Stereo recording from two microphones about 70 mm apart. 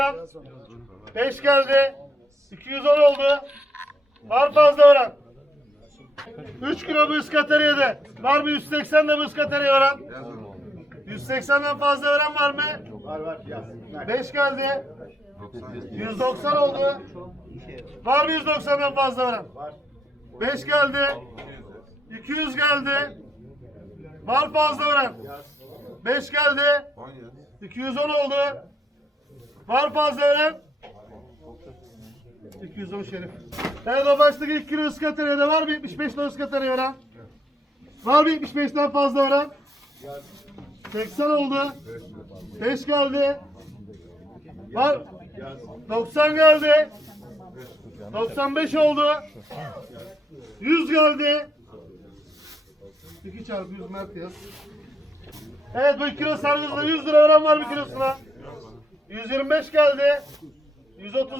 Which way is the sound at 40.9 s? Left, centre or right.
Right.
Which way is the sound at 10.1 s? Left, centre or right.
Right.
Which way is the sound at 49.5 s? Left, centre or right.
Right.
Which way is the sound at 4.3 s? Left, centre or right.
Right.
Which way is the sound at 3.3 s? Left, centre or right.
Centre.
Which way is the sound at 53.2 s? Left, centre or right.
Right.